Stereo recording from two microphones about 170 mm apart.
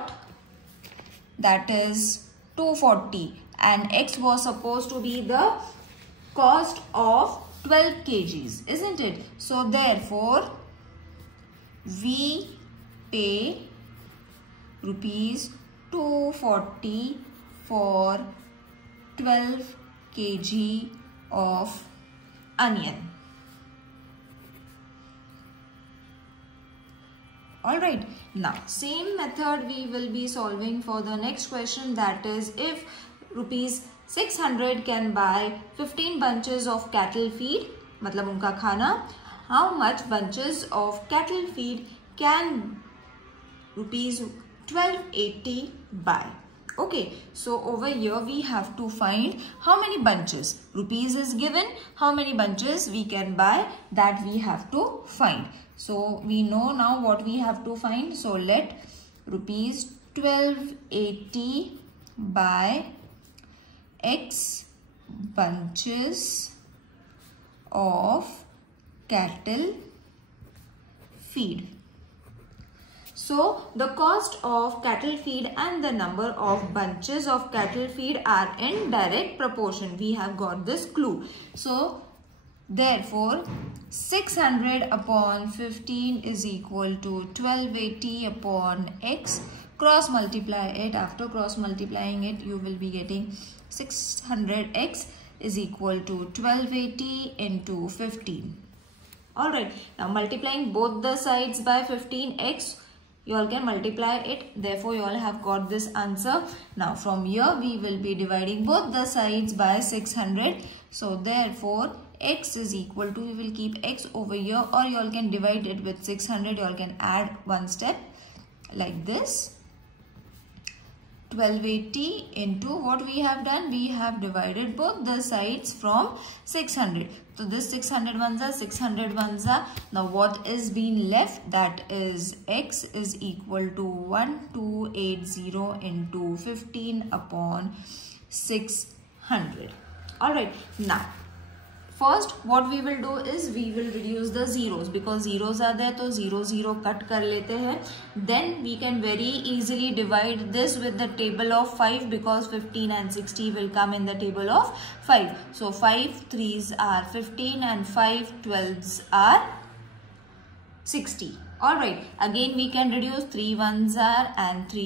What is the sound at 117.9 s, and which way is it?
A woman's voice, 50° right (ahead or behind).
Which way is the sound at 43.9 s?
30° right (ahead or behind).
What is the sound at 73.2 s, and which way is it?
A woman's voice, 45° right (ahead or behind).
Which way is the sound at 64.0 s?
50° right (ahead or behind).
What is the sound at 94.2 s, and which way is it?
A woman's voice, 50° right (ahead or behind).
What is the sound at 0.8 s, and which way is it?
A woman's voice, 50° right (ahead or behind).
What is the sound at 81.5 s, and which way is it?
A woman's voice, 55° right (ahead or behind).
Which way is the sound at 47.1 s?
25° right (ahead or behind).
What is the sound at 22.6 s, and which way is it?
A woman's voice, 35° right (ahead or behind).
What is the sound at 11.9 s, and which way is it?
A woman's voice, 45° right (ahead or behind).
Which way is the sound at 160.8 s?
25° right (ahead or behind).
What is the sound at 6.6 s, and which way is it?
A woman's voice, 45° right (ahead or behind).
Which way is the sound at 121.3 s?
50° right (ahead or behind).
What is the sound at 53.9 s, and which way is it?
A woman's voice, 55° right (ahead or behind).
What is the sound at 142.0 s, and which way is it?
A woman's voice, 30° right (ahead or behind).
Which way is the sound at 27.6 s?
50° right (ahead or behind).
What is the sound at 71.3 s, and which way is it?
A woman's voice, 50° right (ahead or behind).